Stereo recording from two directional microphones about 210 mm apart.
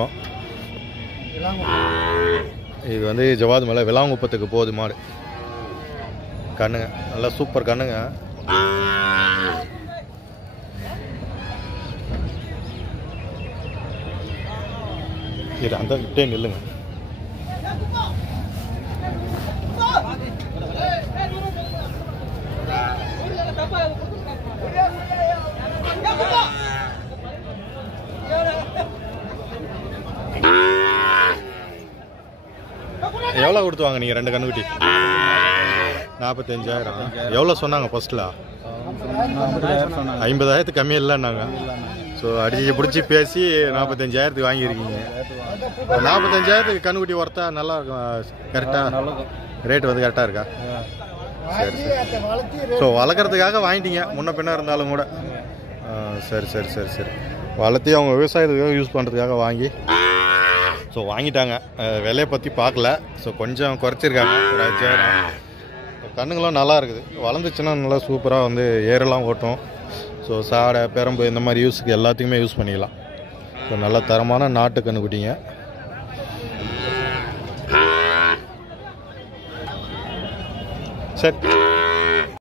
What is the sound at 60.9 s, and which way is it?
Speech, 5° right (ahead or behind).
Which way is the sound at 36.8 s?
20° right (ahead or behind).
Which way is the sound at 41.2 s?
25° right (ahead or behind).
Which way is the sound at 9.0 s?
25° left (ahead or behind).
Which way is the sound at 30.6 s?
25° left (ahead or behind).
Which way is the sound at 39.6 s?
20° right (ahead or behind).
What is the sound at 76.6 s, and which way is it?
Moo, 60° right (ahead or behind).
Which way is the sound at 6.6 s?
5° left (ahead or behind).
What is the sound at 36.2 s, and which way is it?
Speech, 30° right (ahead or behind).